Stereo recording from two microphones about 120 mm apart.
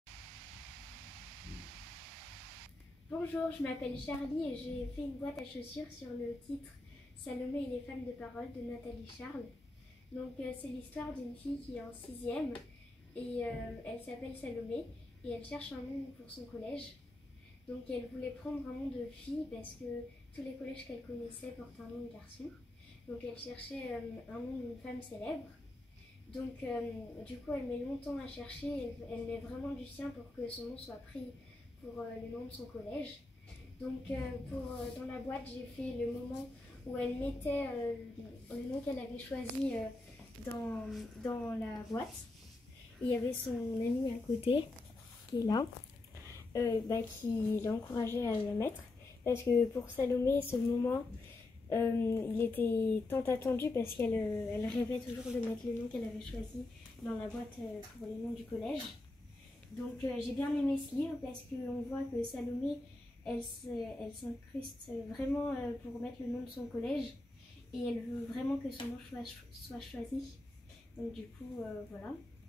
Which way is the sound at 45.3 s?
35° left (ahead or behind).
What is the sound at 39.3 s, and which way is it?
A woman's voice, 10° left (ahead or behind).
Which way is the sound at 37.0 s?
15° left (ahead or behind).